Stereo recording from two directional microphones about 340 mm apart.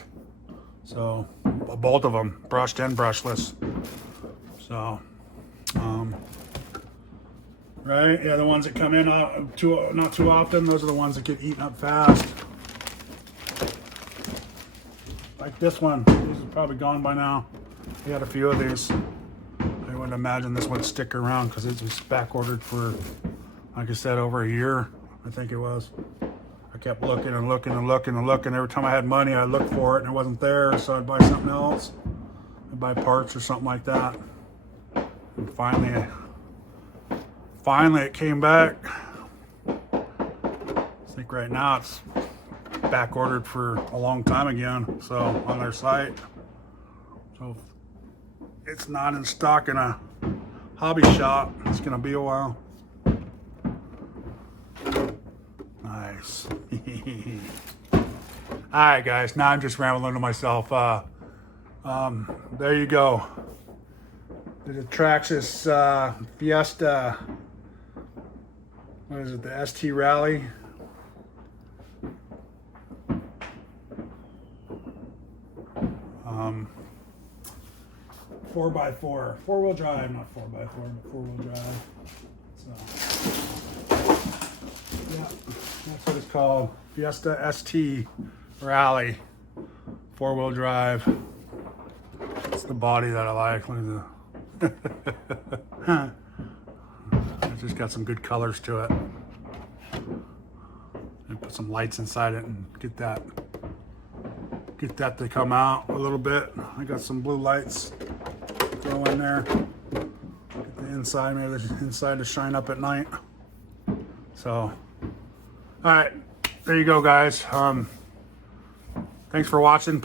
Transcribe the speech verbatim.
So both of them, brushed and brushless. So, um, right? Yeah, the ones that come in uh, too, not too often, those are the ones that get eaten up fast. Like this one, these are probably gone by now. We had a few of these. I wouldn't imagine this would stick around because it was back ordered for, like I said, over a year, I think it was. I kept looking and looking and looking and looking. Every time I had money, I'd look for it and it wasn't there, so I'd buy something else. I'd buy parts or something like that. And finally, finally it came back. I think right now it's back ordered for a long time again, so on their site. So it's not in stock in a hobby shop. It's gonna be a while. Nice. Alright guys, now I'm just rambling to myself. Uh, um, there you go. The Traxxas uh, Fiesta, what is it, the S T Rally. Um, four by four, four wheel drive, not four by four, but four wheel drive. So, yeah, that's what it's called. Fiesta S T Rally, four wheel drive. It's the body that I like. Look at the. It's just got some good colors to it. And put some lights inside it and get that. Get that to come out a little bit. I got some blue lights throw in there. Get the inside, maybe the inside to shine up at night. So, all right, there you go, guys. Um, thanks for watching.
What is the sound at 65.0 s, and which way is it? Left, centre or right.
Speech, centre.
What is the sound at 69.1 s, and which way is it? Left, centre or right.
Speech, centre.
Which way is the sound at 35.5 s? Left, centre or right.
Centre.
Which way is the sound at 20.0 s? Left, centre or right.
Centre.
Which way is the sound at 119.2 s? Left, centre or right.
Centre.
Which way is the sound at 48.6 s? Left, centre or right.
Centre.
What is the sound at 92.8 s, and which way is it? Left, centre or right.
Speech, centre.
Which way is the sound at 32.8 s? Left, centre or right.
Centre.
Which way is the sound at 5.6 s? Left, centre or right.
Centre.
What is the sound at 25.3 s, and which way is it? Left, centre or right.
Speech, centre.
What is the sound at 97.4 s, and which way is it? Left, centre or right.
Speech, centre.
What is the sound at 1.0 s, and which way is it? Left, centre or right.
Speech, centre.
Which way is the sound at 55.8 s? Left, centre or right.
Centre.